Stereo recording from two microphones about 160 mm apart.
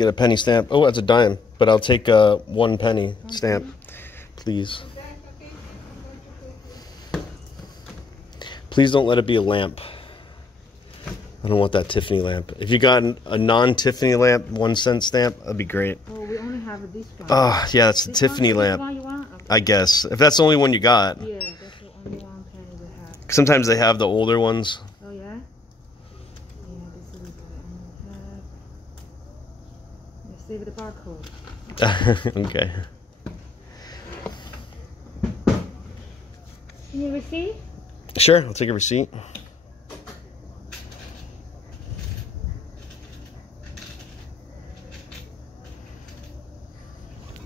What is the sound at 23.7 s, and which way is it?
Speech, 25° left (ahead or behind).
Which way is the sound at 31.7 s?
30° left (ahead or behind).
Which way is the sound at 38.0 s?
40° left (ahead or behind).